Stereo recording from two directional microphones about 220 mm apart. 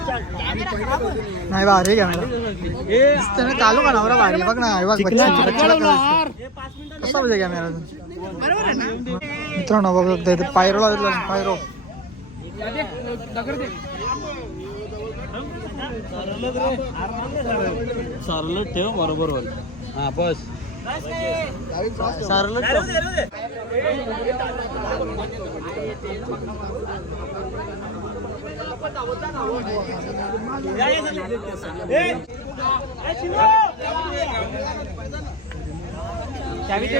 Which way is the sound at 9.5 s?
Centre (ahead or behind).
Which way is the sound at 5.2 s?
30° left (ahead or behind).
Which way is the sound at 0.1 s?
20° left (ahead or behind).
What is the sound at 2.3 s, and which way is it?
A man's voice, 45° left (ahead or behind).